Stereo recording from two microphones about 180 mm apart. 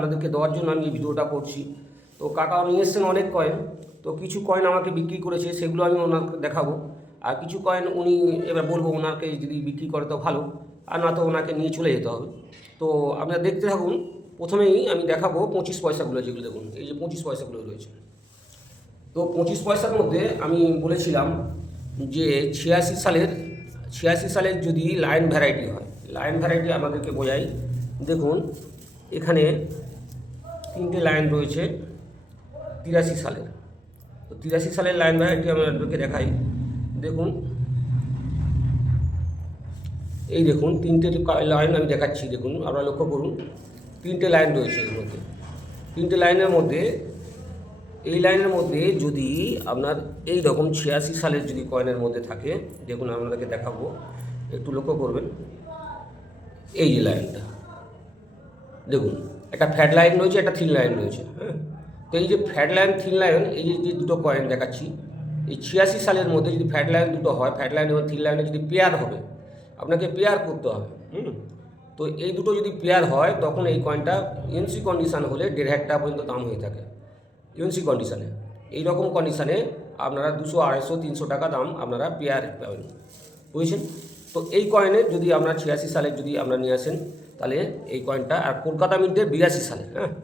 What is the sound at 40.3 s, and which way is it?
A man's voice, 5° left (ahead or behind).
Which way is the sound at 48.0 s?
10° left (ahead or behind).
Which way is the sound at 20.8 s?
15° right (ahead or behind).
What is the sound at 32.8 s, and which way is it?
A man's voice, 5° right (ahead or behind).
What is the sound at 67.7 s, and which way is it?
A man's voice, 5° left (ahead or behind).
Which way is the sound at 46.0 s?
5° left (ahead or behind).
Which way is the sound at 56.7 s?
Centre (ahead or behind).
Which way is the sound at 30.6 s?
Centre (ahead or behind).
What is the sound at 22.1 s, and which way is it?
A man's voice, centre (ahead or behind).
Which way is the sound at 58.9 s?
5° left (ahead or behind).